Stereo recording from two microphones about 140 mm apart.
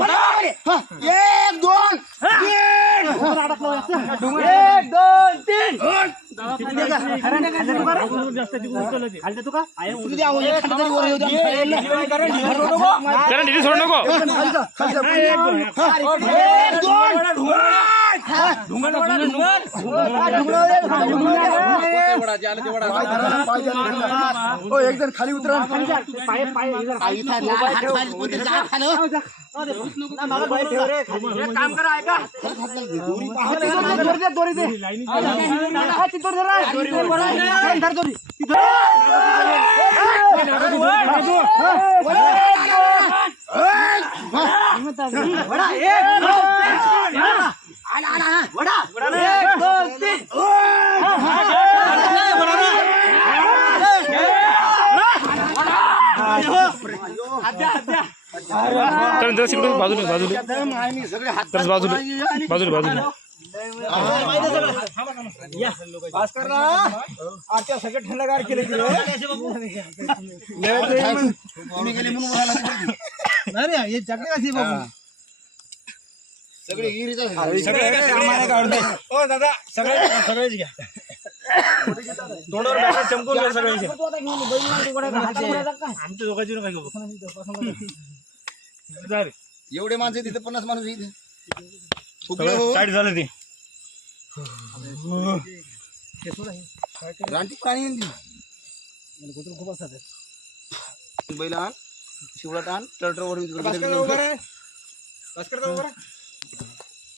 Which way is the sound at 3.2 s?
30° right (ahead or behind).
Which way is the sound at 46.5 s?
20° right (ahead or behind).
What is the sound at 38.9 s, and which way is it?
Speech, 90° right.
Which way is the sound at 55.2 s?
40° right (ahead or behind).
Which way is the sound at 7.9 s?
35° right (ahead or behind).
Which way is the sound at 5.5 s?
5° right (ahead or behind).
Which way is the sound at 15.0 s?
90° right.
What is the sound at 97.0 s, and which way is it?
Speech, 85° left.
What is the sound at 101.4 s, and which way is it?
A man's voice, 15° left (ahead or behind).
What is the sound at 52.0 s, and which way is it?
Chatter, 25° right (ahead or behind).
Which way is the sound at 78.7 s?
30° left (ahead or behind).